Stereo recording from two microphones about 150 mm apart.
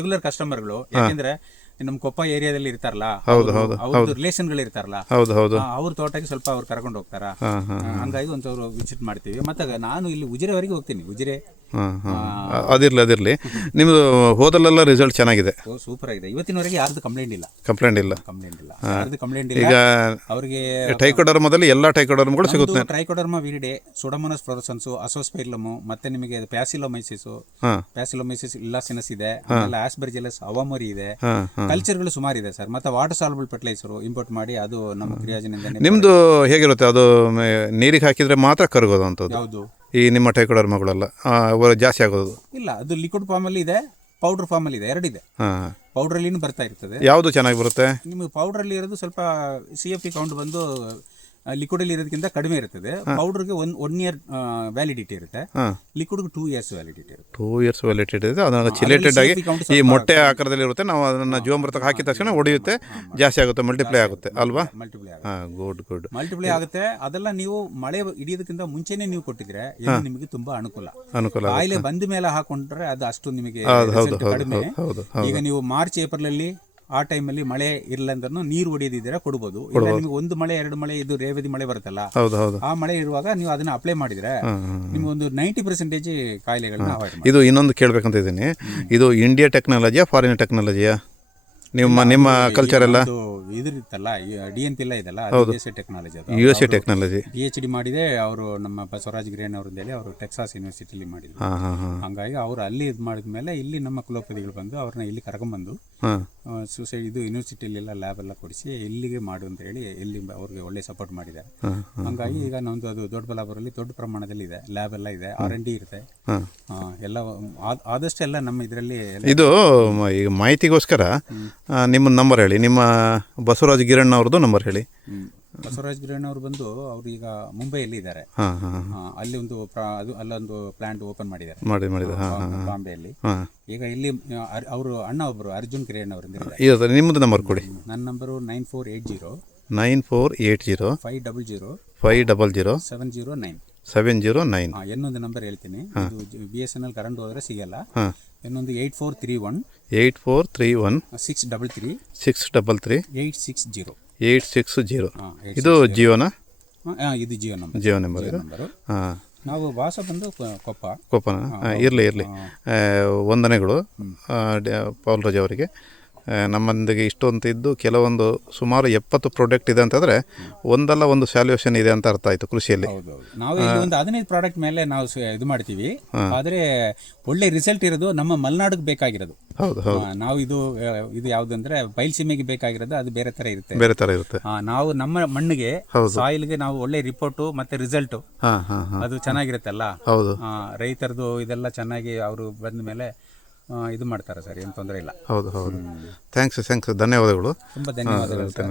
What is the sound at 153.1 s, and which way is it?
Speech, 25° right (ahead or behind).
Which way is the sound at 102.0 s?
20° right (ahead or behind).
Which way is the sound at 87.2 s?
10° right (ahead or behind).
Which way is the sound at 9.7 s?
20° right (ahead or behind).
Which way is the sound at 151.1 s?
25° right (ahead or behind).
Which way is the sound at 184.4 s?
10° right (ahead or behind).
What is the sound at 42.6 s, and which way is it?
A man's voice, 25° right (ahead or behind).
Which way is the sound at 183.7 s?
5° left (ahead or behind).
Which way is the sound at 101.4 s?
5° right (ahead or behind).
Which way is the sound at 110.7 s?
20° right (ahead or behind).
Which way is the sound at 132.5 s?
15° right (ahead or behind).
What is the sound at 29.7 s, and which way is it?
A man's voice, 20° right (ahead or behind).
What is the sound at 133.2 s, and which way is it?
Speech, 10° right (ahead or behind).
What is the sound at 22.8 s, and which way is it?
A man's voice, 25° right (ahead or behind).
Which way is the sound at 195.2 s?
15° left (ahead or behind).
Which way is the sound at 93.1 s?
25° right (ahead or behind).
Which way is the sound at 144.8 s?
20° right (ahead or behind).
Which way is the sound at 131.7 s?
10° right (ahead or behind).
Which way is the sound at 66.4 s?
20° right (ahead or behind).